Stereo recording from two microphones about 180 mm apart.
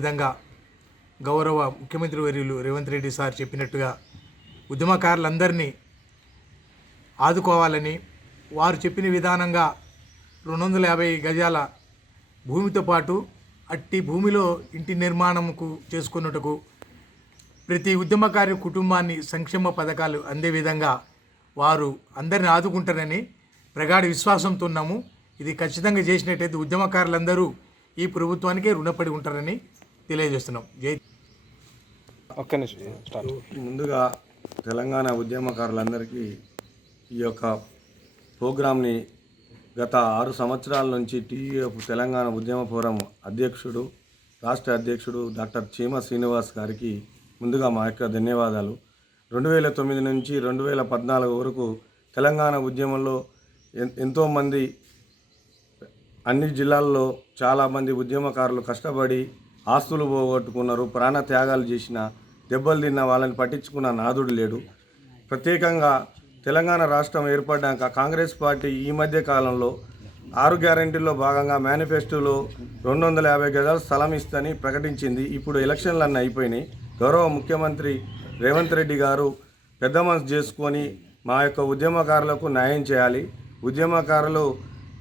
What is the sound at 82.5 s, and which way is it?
A man's voice, 25° left (ahead or behind).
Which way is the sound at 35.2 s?
20° left (ahead or behind).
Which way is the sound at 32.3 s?
Centre (ahead or behind).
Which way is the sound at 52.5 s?
25° left (ahead or behind).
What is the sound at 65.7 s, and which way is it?
A man's voice, 5° left (ahead or behind).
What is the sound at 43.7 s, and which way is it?
Speech, 10° left (ahead or behind).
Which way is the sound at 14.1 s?
5° left (ahead or behind).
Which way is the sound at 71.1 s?
5° left (ahead or behind).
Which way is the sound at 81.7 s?
25° left (ahead or behind).